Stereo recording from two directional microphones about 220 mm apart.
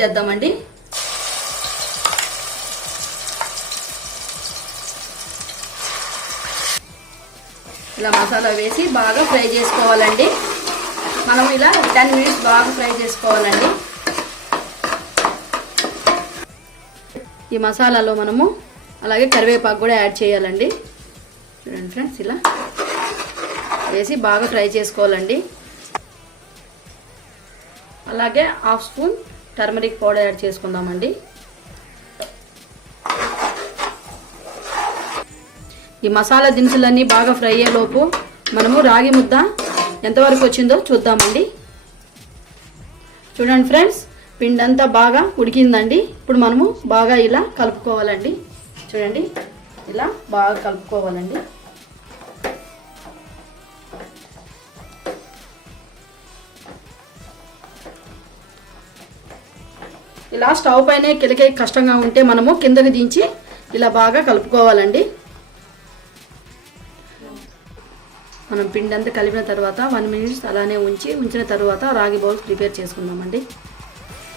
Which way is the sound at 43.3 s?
35° right (ahead or behind).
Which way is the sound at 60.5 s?
50° right (ahead or behind).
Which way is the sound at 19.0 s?
40° right (ahead or behind).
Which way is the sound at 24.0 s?
40° right (ahead or behind).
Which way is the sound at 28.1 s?
45° right (ahead or behind).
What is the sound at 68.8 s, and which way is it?
Speech, 50° right (ahead or behind).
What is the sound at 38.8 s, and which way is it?
A woman's voice, 45° right (ahead or behind).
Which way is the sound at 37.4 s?
45° right (ahead or behind).